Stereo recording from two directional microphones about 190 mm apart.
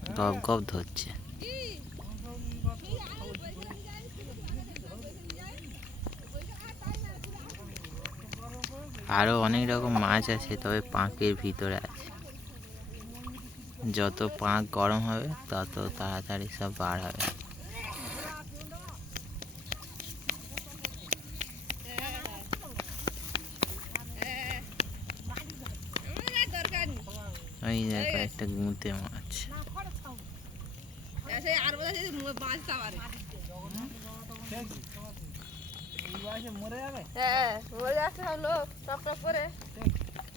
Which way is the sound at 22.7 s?
25° left (ahead or behind).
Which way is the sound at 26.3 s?
40° right (ahead or behind).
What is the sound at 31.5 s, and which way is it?
Speech, 40° right (ahead or behind).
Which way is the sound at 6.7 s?
55° right (ahead or behind).